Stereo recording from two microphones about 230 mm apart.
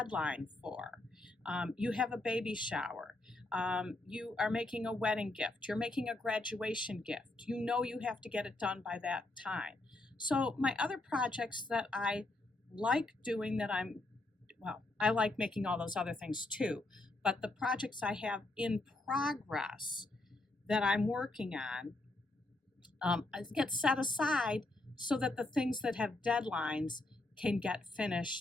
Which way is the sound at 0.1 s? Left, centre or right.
Centre.